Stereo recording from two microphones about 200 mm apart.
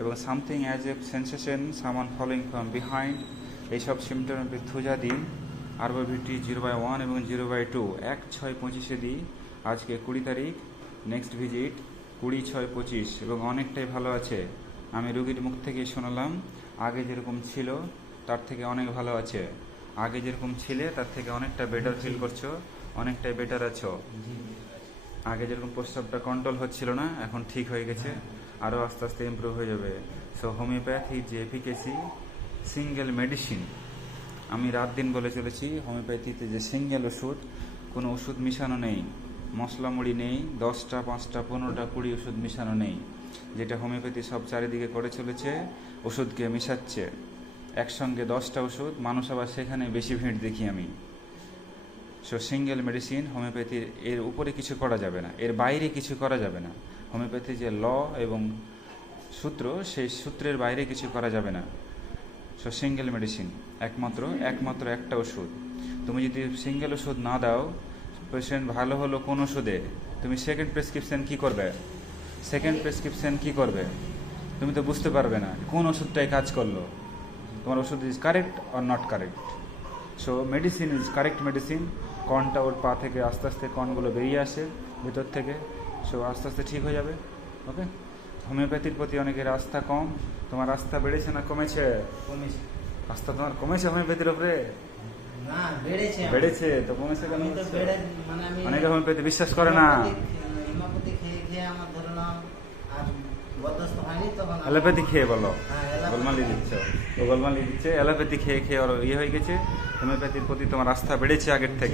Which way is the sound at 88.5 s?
5° left (ahead or behind).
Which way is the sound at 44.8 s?
Centre (ahead or behind).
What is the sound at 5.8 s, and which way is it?
A man's voice, 10° left (ahead or behind).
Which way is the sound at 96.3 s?
20° left (ahead or behind).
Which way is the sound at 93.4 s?
15° left (ahead or behind).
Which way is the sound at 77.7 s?
Centre (ahead or behind).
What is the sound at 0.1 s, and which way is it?
A man's voice, centre (ahead or behind).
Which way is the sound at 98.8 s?
10° left (ahead or behind).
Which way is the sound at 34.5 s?
10° left (ahead or behind).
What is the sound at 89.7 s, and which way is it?
Speech, 5° left (ahead or behind).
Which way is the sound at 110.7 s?
10° left (ahead or behind).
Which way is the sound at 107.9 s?
10° left (ahead or behind).